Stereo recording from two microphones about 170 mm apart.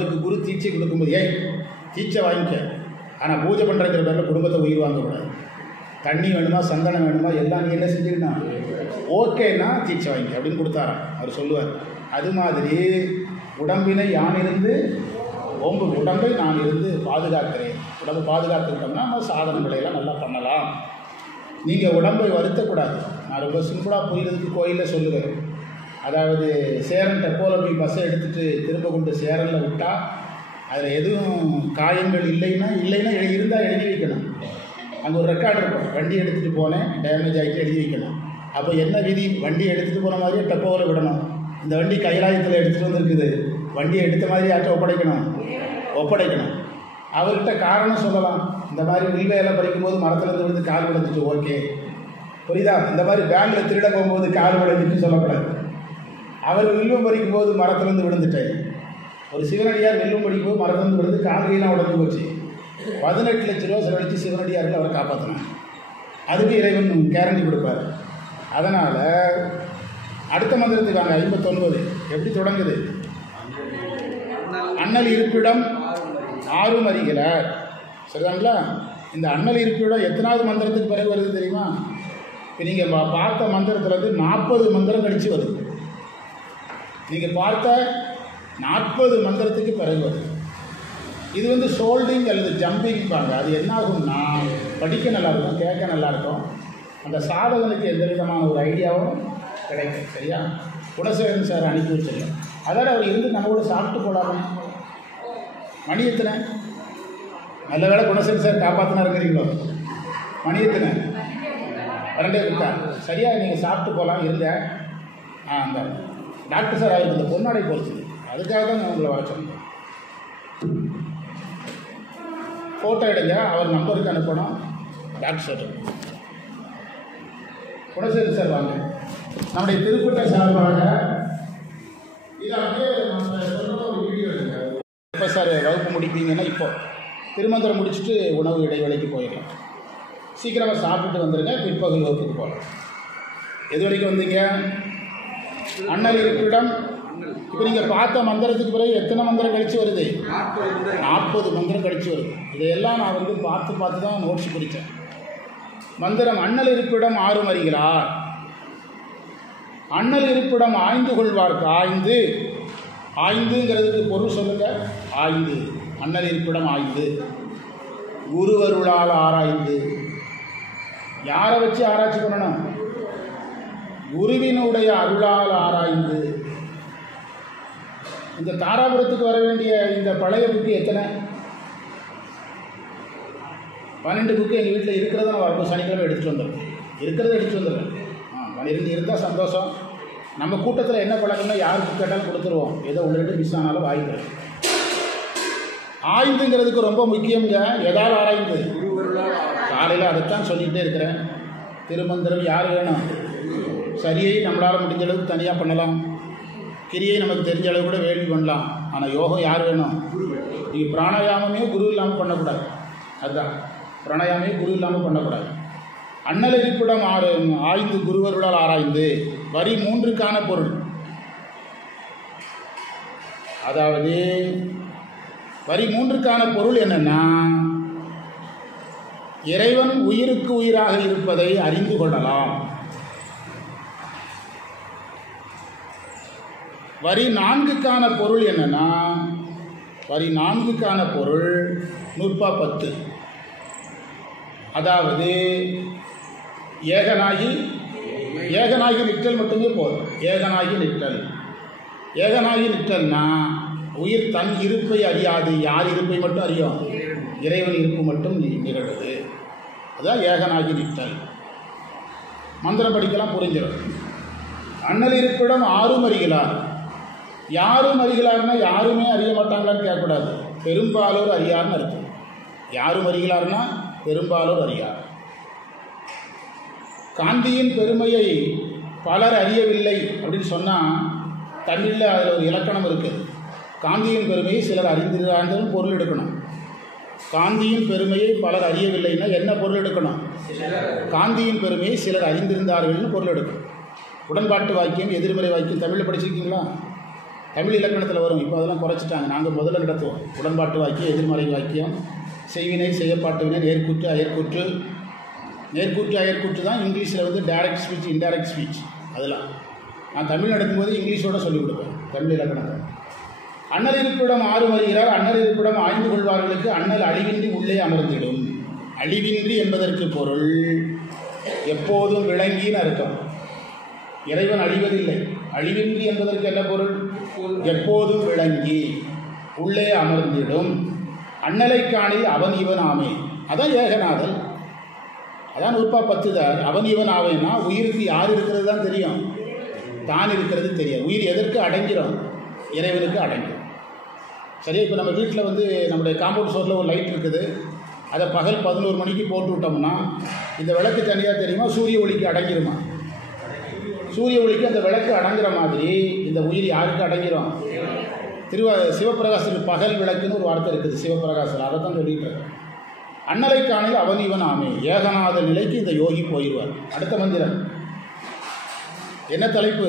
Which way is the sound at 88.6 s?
45° left (ahead or behind).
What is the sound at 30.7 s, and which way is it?
A man's voice, 50° left (ahead or behind).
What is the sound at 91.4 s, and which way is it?
A man's voice, 45° left (ahead or behind).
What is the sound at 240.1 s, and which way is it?
A man's voice, 45° left (ahead or behind).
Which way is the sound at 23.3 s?
45° left (ahead or behind).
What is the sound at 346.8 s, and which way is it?
A man's voice, 45° left (ahead or behind).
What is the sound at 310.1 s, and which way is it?
A man's voice, 45° left (ahead or behind).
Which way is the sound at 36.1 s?
45° left (ahead or behind).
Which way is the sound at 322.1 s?
45° left (ahead or behind).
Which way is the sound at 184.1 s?
40° left (ahead or behind).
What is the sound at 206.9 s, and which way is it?
A man's voice, 45° left (ahead or behind).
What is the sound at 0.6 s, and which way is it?
A man's voice, 45° left (ahead or behind).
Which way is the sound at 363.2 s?
40° left (ahead or behind).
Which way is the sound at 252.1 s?
45° left (ahead or behind).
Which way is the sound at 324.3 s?
40° left (ahead or behind).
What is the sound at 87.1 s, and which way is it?
A man's voice, 50° left (ahead or behind).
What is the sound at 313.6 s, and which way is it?
A man's voice, 40° left (ahead or behind).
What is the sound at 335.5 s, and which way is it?
A man's voice, 45° left (ahead or behind).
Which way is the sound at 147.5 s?
45° left (ahead or behind).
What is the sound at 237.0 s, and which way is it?
A man's voice, 45° left (ahead or behind).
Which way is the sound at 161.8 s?
45° left (ahead or behind).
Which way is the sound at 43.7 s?
45° left (ahead or behind).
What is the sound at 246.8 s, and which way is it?
A man's voice, 40° left (ahead or behind).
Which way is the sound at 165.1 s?
45° left (ahead or behind).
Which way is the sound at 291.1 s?
45° left (ahead or behind).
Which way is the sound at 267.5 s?
45° left (ahead or behind).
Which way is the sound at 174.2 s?
40° left (ahead or behind).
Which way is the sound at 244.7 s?
45° left (ahead or behind).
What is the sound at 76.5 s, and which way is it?
A man's voice, 50° left (ahead or behind).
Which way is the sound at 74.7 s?
50° left (ahead or behind).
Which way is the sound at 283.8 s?
40° left (ahead or behind).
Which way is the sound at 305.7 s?
45° left (ahead or behind).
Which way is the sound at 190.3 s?
40° left (ahead or behind).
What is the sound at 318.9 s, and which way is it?
A man's voice, 45° left (ahead or behind).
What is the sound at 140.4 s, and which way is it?
A man's voice, 30° left (ahead or behind).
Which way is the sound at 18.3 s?
45° left (ahead or behind).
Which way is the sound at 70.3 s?
50° left (ahead or behind).